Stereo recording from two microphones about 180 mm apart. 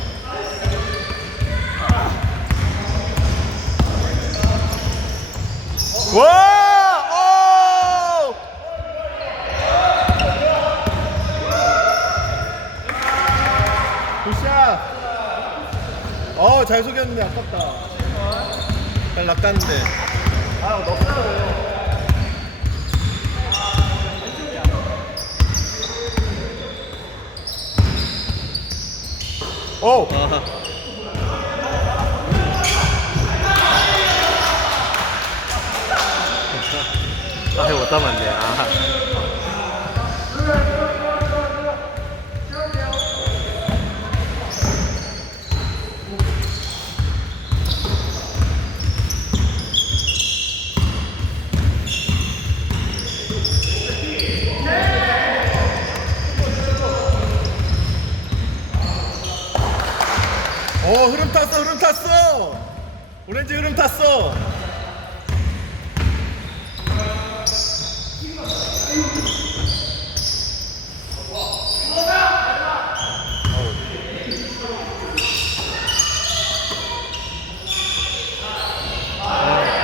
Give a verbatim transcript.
와! 어, 잘 속였는데 아깝다. 잘 낚았는데. 아, 넣었어요. 오! 아하. 아, 이거 못 담았네. 아. 어, 흐름 탔어, 흐름 탔어. 오렌지 흐름 탔어.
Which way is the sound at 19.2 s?
65° right (ahead or behind).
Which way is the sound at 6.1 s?
5° left (ahead or behind).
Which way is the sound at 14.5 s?
50° right (ahead or behind).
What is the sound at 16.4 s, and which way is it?
Speech, 55° right (ahead or behind).